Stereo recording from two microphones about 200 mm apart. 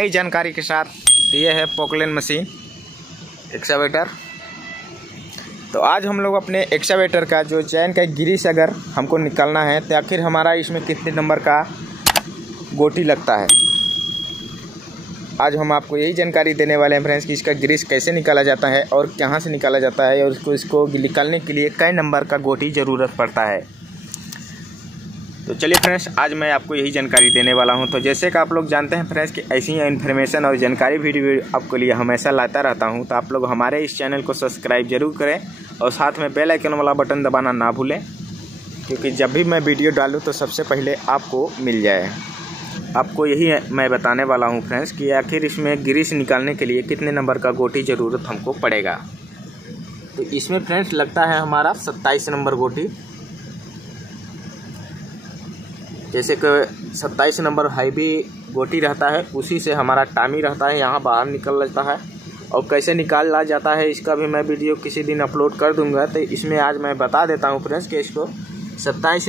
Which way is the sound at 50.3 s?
15° right (ahead or behind).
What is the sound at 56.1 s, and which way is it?
Speech, 15° right (ahead or behind).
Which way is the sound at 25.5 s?
Centre (ahead or behind).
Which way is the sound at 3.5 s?
15° left (ahead or behind).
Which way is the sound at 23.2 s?
10° right (ahead or behind).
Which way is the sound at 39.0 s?
10° right (ahead or behind).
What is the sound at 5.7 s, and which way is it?
Speech, 10° left (ahead or behind).